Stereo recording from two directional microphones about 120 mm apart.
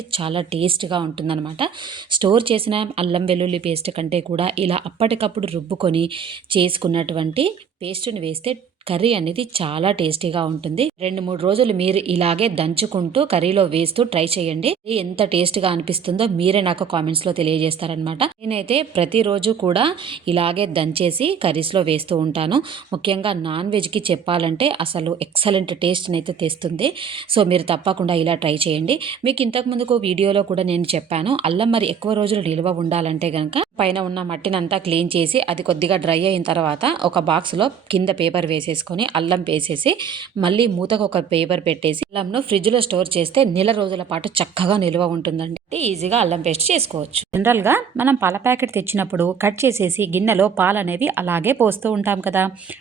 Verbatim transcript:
చాలా టేస్ట్గా ఉంటుందన్నమాట. స్టోర్ చేసిన అల్లం వెల్లుల్లి పేస్ట్ కంటే కూడా ఇలా అప్పటికప్పుడు రుబ్బుకొని చేసుకున్నటువంటి పేస్ట్ని వేస్తే కర్రీ అనేది చాలా టేస్టీగా ఉంటుంది. రెండు మూడు రోజులు మీరు ఇలాగే దంచుకుంటూ కర్రీలో వేస్తూ ట్రై చేయండి. ఎంత టేస్ట్గా అనిపిస్తుందో మీరే నాకు కామెంట్స్లో తెలియజేస్తారనమాట. నేనైతే ప్రతిరోజు కూడా ఇలాగే దంచేసి కర్రీస్లో వేస్తూ ఉంటాను. ముఖ్యంగా నాన్ వెజ్కి చెప్పాలంటే అసలు ఎక్సలెంట్ టేస్ట్ని అయితే తెస్తుంది. సో మీరు తప్పకుండా ఇలా ట్రై చేయండి. మీకు ఇంతకుముందుకు వీడియోలో కూడా నేను చెప్పాను, అల్లం మరి ఎక్కువ రోజులు నిల్వ ఉండాలంటే కనుక పైన ఉన్న మట్టిని అంతా క్లీన్ చేసి అది కొద్దిగా డ్రై అయిన తర్వాత ఒక బాక్స్లో కింద పేపర్ వేసేసుకొని అల్లం వేసేసి మళ్ళీ మూతకు ఒక పేపర్ పెట్టేసి అల్లంను ఫ్రిడ్జ్లో స్టోర్ చేస్తే నెల రోజుల పాటు చక్కగా నిల్వ ఉంటుందండి. ఈజీగా అల్లం పేస్ట్ చేసుకోవచ్చు. జనరల్గా మనం పాల ప్యాకెట్ తెచ్చినప్పుడు కట్ చేసేసి గిన్నెలో పాలు అనేవి అలాగే పోస్తూ ఉంటాం కదా.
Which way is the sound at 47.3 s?
20° right (ahead or behind).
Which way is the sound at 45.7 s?
65° right (ahead or behind).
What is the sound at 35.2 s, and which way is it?
A woman's voice, 50° right (ahead or behind).